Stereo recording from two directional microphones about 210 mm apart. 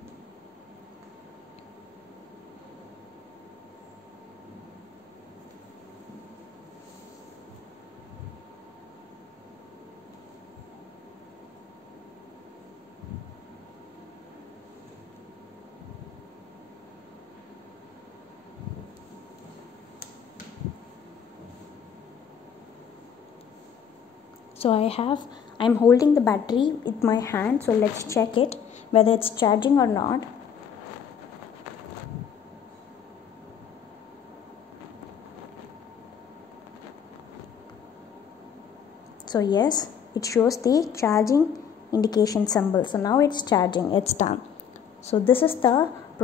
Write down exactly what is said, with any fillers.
So I have, I'm holding the battery with my hand, so let's check it whether it's charging or not. So yes, it shows the charging indication symbol. So now it's charging, it's done. So this is the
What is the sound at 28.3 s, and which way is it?
A woman's voice, 30° left (ahead or behind).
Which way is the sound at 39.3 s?
20° left (ahead or behind).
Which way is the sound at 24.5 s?
30° left (ahead or behind).